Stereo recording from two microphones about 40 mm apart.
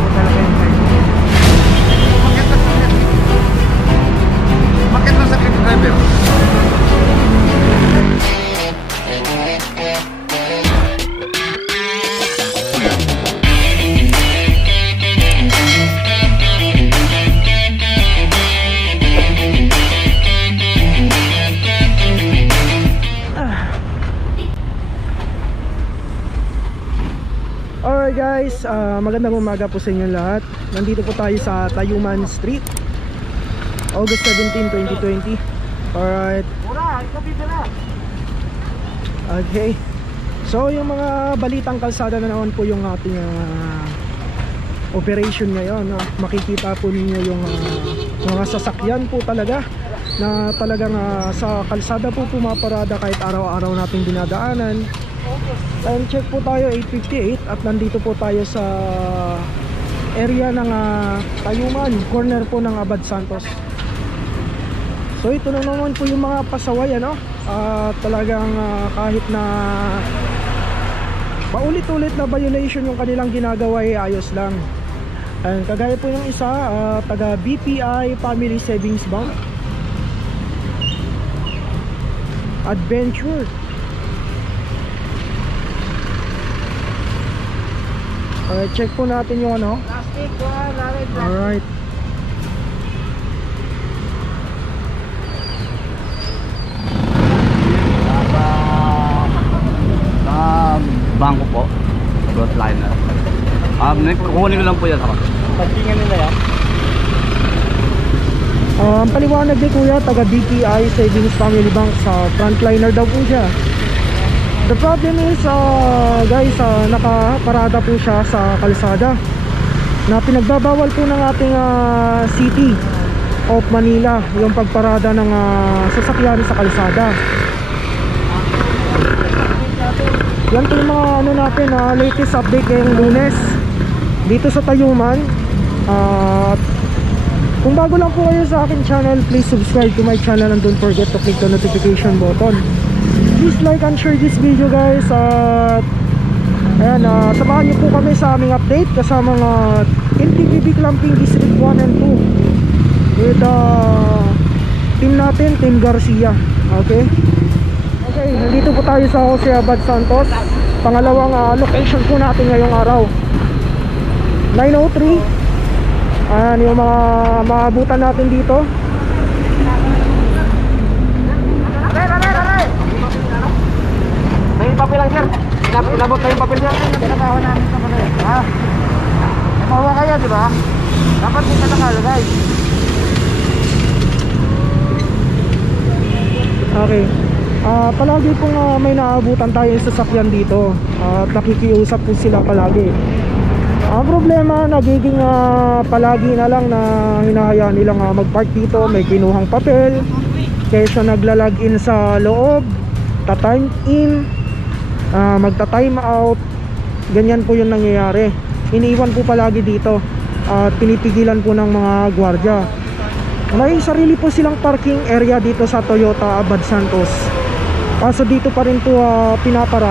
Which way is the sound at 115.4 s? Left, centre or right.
Centre.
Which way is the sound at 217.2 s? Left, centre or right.
Left.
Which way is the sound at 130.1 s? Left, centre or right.
Left.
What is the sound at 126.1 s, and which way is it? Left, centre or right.
Speech, centre.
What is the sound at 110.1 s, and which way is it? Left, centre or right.
Speech, centre.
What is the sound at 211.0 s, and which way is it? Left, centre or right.
Speech, centre.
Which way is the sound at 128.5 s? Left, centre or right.
Centre.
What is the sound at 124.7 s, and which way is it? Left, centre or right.
Speech, centre.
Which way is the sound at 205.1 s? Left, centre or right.
Centre.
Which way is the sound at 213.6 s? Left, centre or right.
Centre.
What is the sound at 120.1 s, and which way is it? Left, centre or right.
Speech, centre.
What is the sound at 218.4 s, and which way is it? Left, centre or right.
Speech, left.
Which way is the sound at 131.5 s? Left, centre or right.
Left.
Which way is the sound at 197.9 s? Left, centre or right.
Centre.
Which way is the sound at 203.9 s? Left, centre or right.
Centre.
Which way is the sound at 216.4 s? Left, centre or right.
Left.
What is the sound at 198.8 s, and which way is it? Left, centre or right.
Speech, centre.